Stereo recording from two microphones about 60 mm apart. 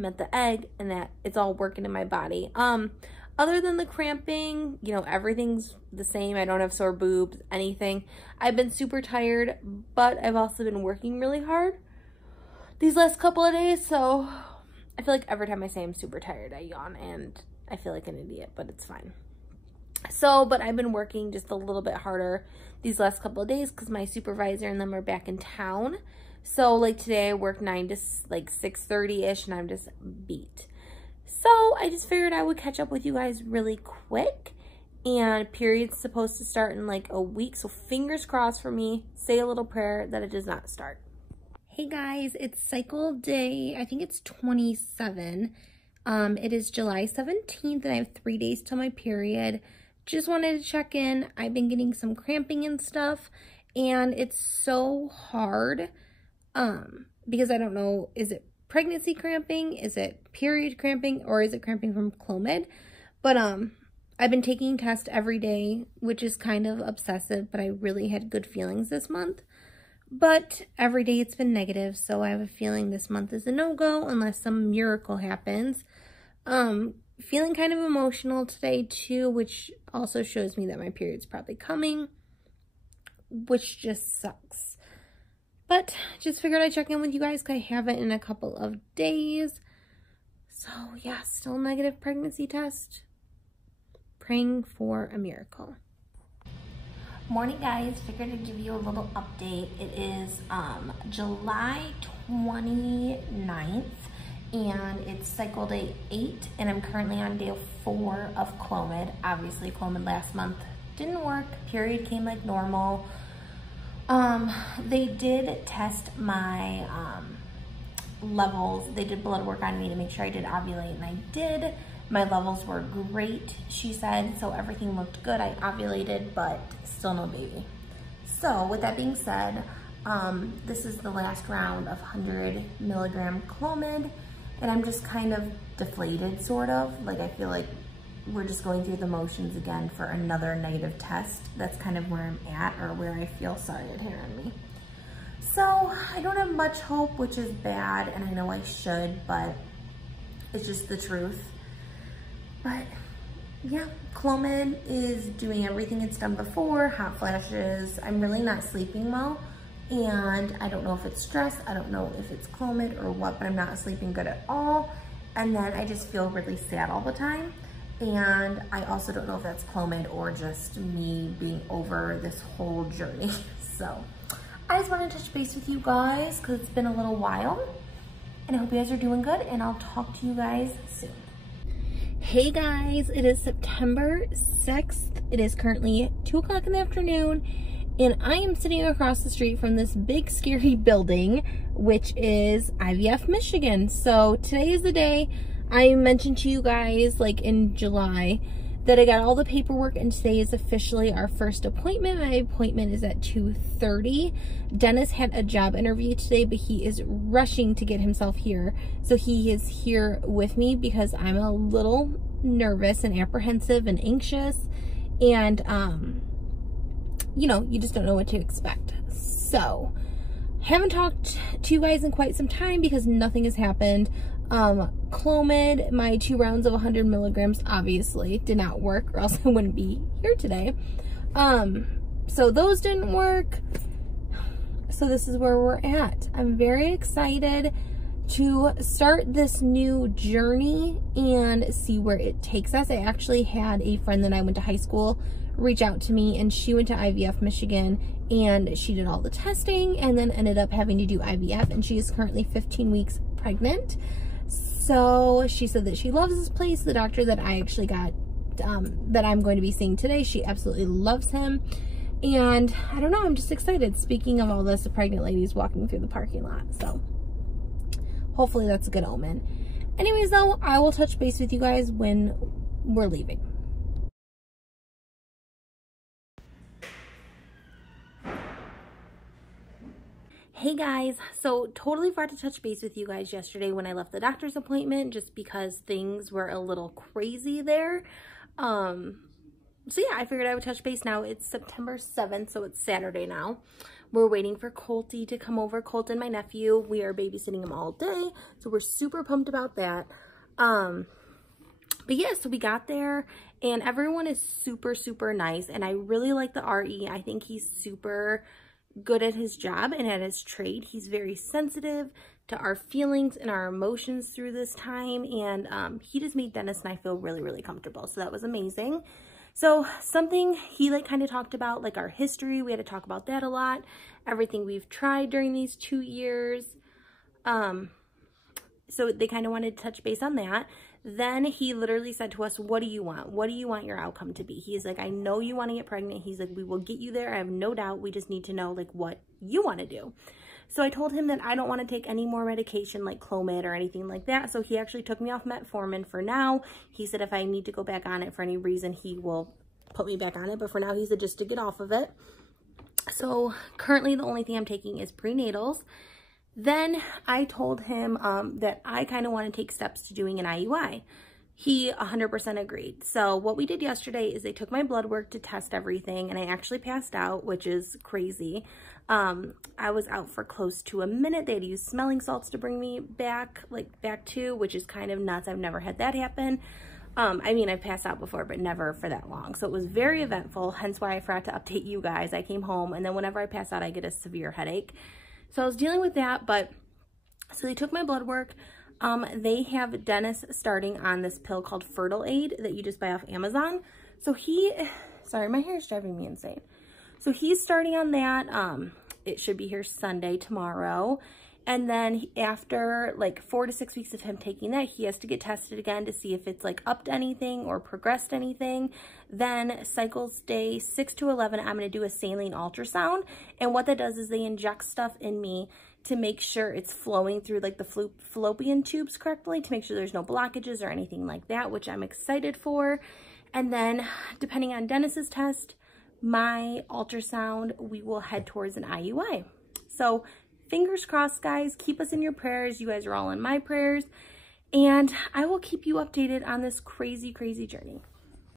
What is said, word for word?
met the egg, and that it's all working in my body. Um, other than the cramping, you know, everything's the same. I don't have sore boobs, anything. I've been super tired, but I've also been working really hard these last couple of days, so I feel like every time I say I'm super tired, I yawn and I feel like an idiot, but it's fine. So, but I've been working just a little bit harder these last couple of days because my supervisor and them are back in town. So, like today I worked nine to like six thirty-ish and I'm just beat. So, I just figured I would catch up with you guys really quick. And period's supposed to start in like a week. So, fingers crossed for me. Say a little prayer that it does not start. Hey guys, it's cycle day, I think it's twenty-seven. Um, it is July seventeenth and I have three days till my period. Just wanted to check in. I've been getting some cramping and stuff, and it's so hard um, because I don't know, is it pregnancy cramping, is it period cramping, or is it cramping from Clomid? But um, I've been taking tests every day, which is kind of obsessive, but I really had good feelings this month. But every day it's been negative, so I have a feeling this month is a no-go unless some miracle happens. Um, feeling kind of emotional today too, which also shows me that my period's probably coming, which just sucks. But just figured I'd check in with you guys because I haven't in a couple of days. So yeah, still negative pregnancy test. Praying for a miracle. Morning guys, figured to give you a little update. It is um, July twenty-ninth and it's cycle day eight and I'm currently on day four of Clomid. Obviously Clomid last month didn't work, period came like normal. Um, they did test my um, levels. They did blood work on me to make sure I did ovulate and I did. My levels were great, she said, so everything looked good. I ovulated, but still no baby. So with that being said, um, this is the last round of one hundred milligram Clomid, and I'm just kind of deflated, sort of. Like I feel like we're just going through the motions again for another negative test. That's kind of where I'm at, or where I feel. Sorry, it hit on me. So I don't have much hope, which is bad, and I know I should, but it's just the truth. But yeah, Clomid is doing everything it's done before, hot flashes. I'm really not sleeping well, and I don't know if it's stress, I don't know if it's Clomid or what, but I'm not sleeping good at all. And then I just feel really sad all the time. And I also don't know if that's Clomid or just me being over this whole journey. So I just wanted to touch base with you guys because it's been a little while, and I hope you guys are doing good, and I'll talk to you guys soon. Hey guys, it is September sixth. It is currently two o'clock in the afternoon, and I am sitting across the street from this big scary building, which is I V F Michigan. So today is the day. I mentioned to you guys like in July that I got all the paperwork, and today is officially our first appointment. My appointment is at two thirty. Dennis had a job interview today, but he is rushing to get himself here. So he is here with me because I'm a little nervous and apprehensive and anxious. And, um, you know, you just don't know what to expect. So, haven't talked to you guys in quite some time because nothing has happened. Um, Clomid, my two rounds of one hundred milligrams, obviously did not work, or else I wouldn't be here today. Um, so those didn't work. So this is where we're at. I'm very excited to start this new journey and see where it takes us. I actually had a friend that I went to high school reach out to me, and she went to I V F Michigan and she did all the testing and then ended up having to do I V F, and she is currently fifteen weeks pregnant. So she said that she loves this place. The doctor that I actually got um, that I'm going to be seeing today, she absolutely loves him. And I don't know, I'm just excited. Speaking of all this, the pregnant ladies walking through the parking lot. So hopefully that's a good omen. Anyways though, I will touch base with you guys when we're leaving. Hey guys, so totally forgot to touch base with you guys yesterday when I left the doctor's appointment, just because things were a little crazy there. Um, so yeah, I figured I would touch base now. It's September seventh, so it's Saturday now. We're waiting for Colty to come over. Colton, my nephew, we are babysitting him all day, so we're super pumped about that. Um, but yeah, so we got there, and everyone is super, super nice, and I really like the R E. I think he's super good at his job and at his trade. He's very sensitive to our feelings and our emotions through this time, and um, he just made Dennis and I feel really, really comfortable, so that was amazing. So something he like kind of talked about, like our history, we had to talk about that a lot, everything we've tried during these two years. Um, so they kind of wanted to touch base on that. Then he literally said to us, what do you want? What do you want your outcome to be? He's like, I know you want to get pregnant. He's like, we will get you there. I have no doubt. We just need to know like what you want to do. So I told him that I don't want to take any more medication like Clomid or anything like that. So he actually took me off metformin for now. He said if I need to go back on it for any reason, he will put me back on it. But for now, he said just to get off of it. So currently the only thing I'm taking is prenatals. Then I told him um, that I kind of want to take steps to doing an I U I. He one hundred percent agreed. So what we did yesterday is they took my blood work to test everything, and I actually passed out, which is crazy. Um, I was out for close to a minute. They had to use smelling salts to bring me back, like back to, which is kind of nuts. I've never had that happen. Um, I mean, I've passed out before, but never for that long. So it was very eventful, hence why I forgot to update you guys. I came home, and then whenever I pass out, I get a severe headache. So I was dealing with that, but so they took my blood work. Um, they have Dennis starting on this pill called Fertile Aid that you just buy off Amazon. So he, sorry, my hair is driving me insane. So he's starting on that. Um, it should be here Sunday, tomorrow. And then after like four to six weeks of him taking that, he has to get tested again to see if it's like upped anything or progressed anything. Then cycles day six to eleven, I'm going to do a saline ultrasound. And what that does is they inject stuff in me to make sure it's flowing through like the fallopian tubes correctly, to make sure there's no blockages or anything like that, which I'm excited for. And then depending on Dennis's test, my ultrasound, we will head towards an I U I. So fingers crossed, guys. Keep us in your prayers. You guys are all in my prayers. And I will keep you updated on this crazy, crazy journey.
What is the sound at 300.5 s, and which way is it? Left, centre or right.
A woman's voice, right.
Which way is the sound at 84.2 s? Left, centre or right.
Right.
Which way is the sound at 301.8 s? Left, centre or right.
Centre.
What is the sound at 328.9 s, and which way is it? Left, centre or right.
A woman's voice, right.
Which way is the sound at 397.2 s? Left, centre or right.
Right.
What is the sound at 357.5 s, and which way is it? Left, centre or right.
A woman's voice, right.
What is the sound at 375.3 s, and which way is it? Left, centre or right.
A woman's voice, right.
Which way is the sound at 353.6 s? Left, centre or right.
Centre.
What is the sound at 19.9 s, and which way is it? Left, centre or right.
A woman's voice, centre.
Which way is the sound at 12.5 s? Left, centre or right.
Centre.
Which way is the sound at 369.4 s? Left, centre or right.
Right.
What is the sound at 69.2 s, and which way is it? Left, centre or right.
A woman's voice, right.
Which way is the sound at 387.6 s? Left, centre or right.
Right.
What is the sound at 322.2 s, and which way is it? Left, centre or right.
Speech, right.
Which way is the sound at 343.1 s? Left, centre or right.
Right.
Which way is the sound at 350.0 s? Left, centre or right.
Right.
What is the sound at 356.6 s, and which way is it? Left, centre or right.
A woman's voice, centre.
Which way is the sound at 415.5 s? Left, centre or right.
Right.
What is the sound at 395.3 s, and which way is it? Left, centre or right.
A woman's voice, right.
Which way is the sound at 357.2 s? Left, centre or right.
Right.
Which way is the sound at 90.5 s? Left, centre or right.
Right.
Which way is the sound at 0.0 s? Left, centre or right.
Right.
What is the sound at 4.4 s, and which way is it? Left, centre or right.
A woman's voice, right.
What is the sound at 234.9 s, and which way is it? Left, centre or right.
A woman's voice, right.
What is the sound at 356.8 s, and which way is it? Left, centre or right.
Speech, right.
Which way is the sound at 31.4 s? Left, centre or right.
Right.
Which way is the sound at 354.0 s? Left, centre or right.
Right.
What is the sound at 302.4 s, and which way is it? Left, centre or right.
A woman's voice, right.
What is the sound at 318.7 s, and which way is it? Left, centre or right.
Speech, right.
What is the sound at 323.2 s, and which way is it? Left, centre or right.
Speech, right.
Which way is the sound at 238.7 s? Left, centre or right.
Right.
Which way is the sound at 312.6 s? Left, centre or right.
Centre.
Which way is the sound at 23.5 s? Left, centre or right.
Right.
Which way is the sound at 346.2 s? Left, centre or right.
Right.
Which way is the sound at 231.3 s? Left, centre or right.
Right.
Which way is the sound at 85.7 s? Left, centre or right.
Right.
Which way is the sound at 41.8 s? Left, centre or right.
Right.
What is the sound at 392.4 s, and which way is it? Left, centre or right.
A woman's voice, right.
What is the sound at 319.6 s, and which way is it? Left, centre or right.
Speech, right.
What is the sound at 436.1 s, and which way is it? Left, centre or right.
A woman's voice, right.